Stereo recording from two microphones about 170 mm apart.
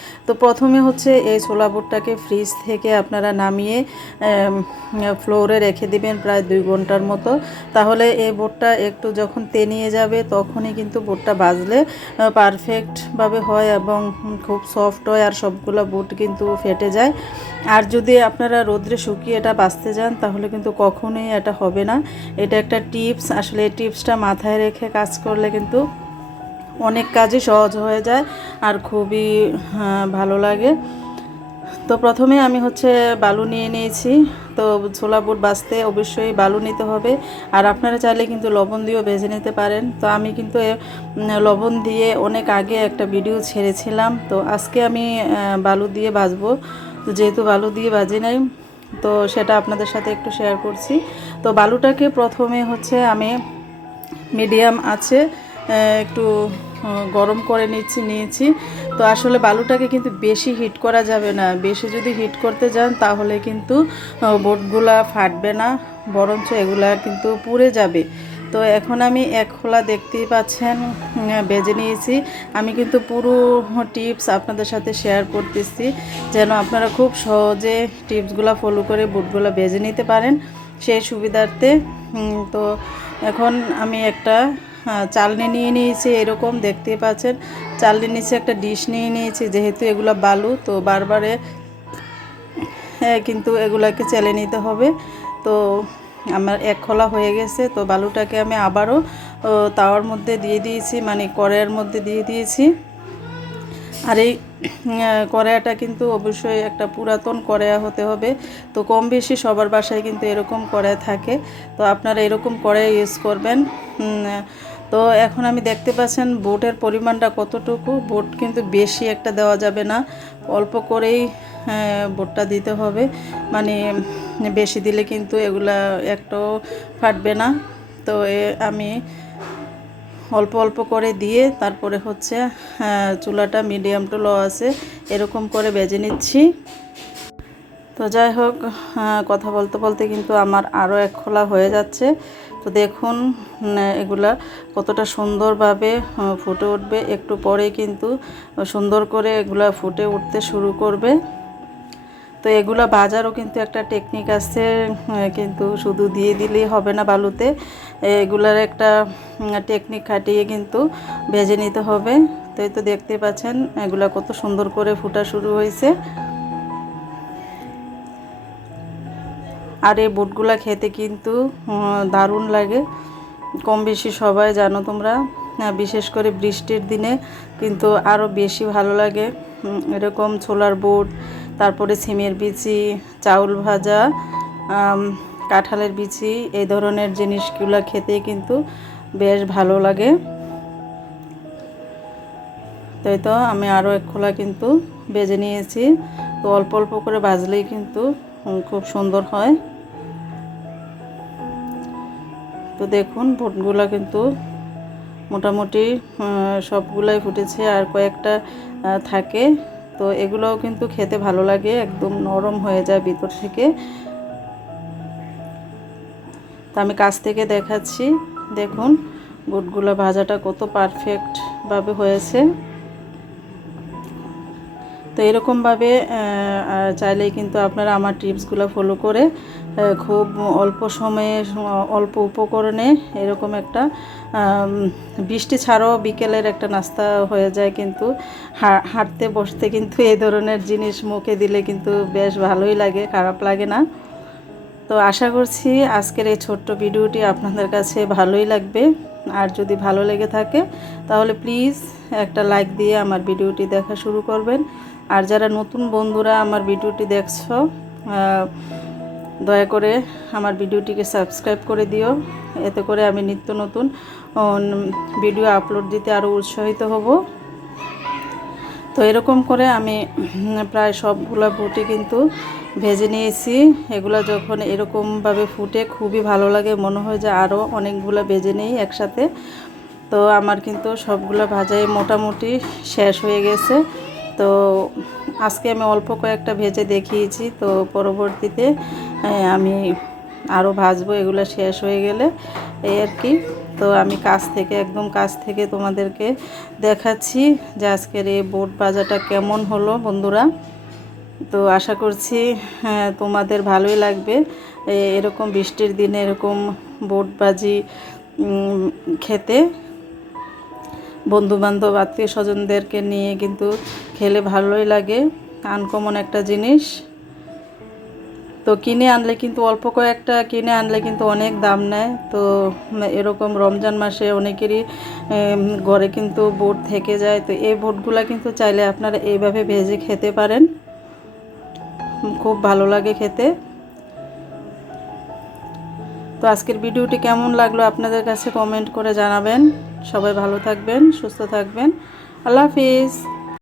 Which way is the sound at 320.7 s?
5° left (ahead or behind).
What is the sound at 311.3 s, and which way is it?
Speech, 5° left (ahead or behind).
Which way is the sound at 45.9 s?
5° left (ahead or behind).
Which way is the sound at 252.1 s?
Centre (ahead or behind).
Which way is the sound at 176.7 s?
5° left (ahead or behind).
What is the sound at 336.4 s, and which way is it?
Speech, 5° left (ahead or behind).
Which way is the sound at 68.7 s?
5° left (ahead or behind).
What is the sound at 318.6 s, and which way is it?
Speech, 5° left (ahead or behind).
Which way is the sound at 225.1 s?
Centre (ahead or behind).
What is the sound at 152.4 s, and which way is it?
A woman's voice, centre (ahead or behind).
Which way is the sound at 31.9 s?
Centre (ahead or behind).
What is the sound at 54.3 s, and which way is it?
Speech, 10° left (ahead or behind).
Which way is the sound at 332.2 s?
5° left (ahead or behind).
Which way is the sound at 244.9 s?
Centre (ahead or behind).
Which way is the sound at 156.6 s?
5° right (ahead or behind).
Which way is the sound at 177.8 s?
Centre (ahead or behind).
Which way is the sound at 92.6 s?
Centre (ahead or behind).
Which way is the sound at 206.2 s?
Centre (ahead or behind).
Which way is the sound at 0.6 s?
5° left (ahead or behind).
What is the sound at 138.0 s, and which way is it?
A woman's voice, centre (ahead or behind).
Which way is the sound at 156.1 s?
40° right (ahead or behind).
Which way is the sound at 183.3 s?
Centre (ahead or behind).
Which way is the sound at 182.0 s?
35° right (ahead or behind).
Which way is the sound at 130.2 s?
Centre (ahead or behind).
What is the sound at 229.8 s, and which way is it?
A woman's voice, centre (ahead or behind).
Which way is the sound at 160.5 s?
Centre (ahead or behind).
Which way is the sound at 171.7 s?
10° left (ahead or behind).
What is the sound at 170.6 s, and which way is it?
A woman's voice, 40° right (ahead or behind).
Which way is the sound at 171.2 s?
Centre (ahead or behind).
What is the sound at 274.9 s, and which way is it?
Speech, 5° left (ahead or behind).